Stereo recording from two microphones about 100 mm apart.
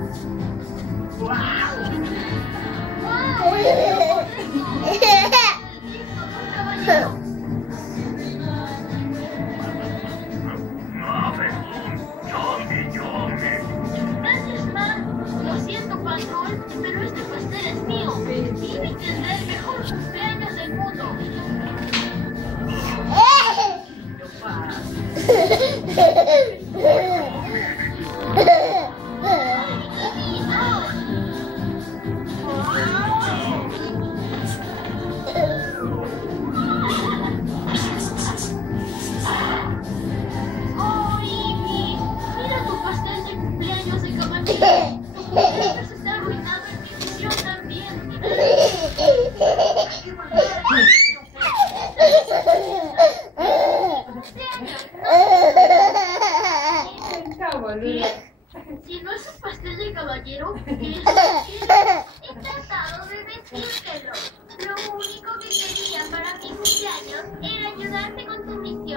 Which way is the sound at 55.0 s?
40° right (ahead or behind).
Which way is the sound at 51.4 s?
35° right (ahead or behind).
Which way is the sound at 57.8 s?
50° right (ahead or behind).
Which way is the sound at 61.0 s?
45° right (ahead or behind).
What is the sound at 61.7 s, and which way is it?
Laughter, 30° right (ahead or behind).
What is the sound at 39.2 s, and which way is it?
Music, 50° right (ahead or behind).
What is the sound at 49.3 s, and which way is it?
Laughter, 45° right (ahead or behind).